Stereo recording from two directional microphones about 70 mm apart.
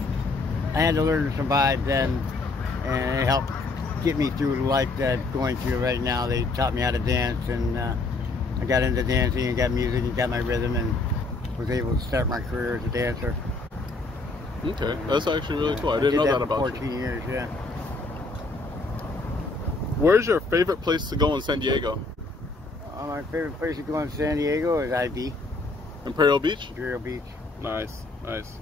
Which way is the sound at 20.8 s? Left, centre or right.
Right.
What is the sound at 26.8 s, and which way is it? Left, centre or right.
Speech, right.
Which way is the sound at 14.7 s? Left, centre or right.
Right.